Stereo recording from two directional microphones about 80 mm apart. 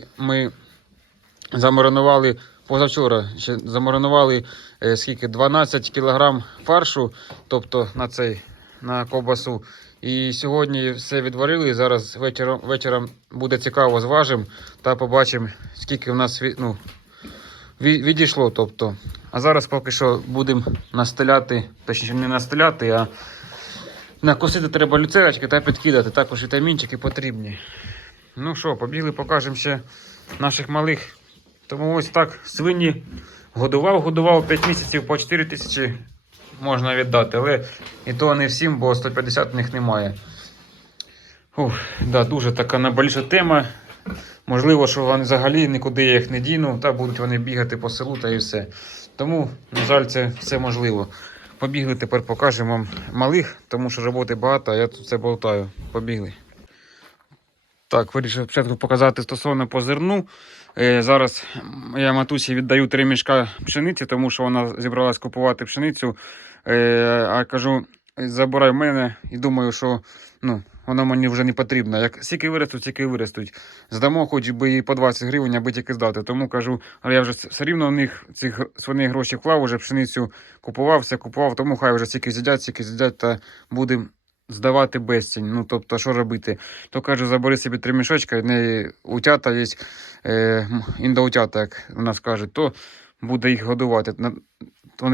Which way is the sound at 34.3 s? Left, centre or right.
Right.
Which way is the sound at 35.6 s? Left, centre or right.
Right.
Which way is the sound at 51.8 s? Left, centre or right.
Right.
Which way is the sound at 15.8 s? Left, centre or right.
Right.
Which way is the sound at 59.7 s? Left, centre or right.
Right.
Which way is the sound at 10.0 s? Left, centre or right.
Right.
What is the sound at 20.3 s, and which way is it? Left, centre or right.
Speech, right.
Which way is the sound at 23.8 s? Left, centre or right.
Right.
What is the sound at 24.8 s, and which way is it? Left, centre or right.
Speech, right.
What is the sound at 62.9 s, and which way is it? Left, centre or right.
Speech, centre.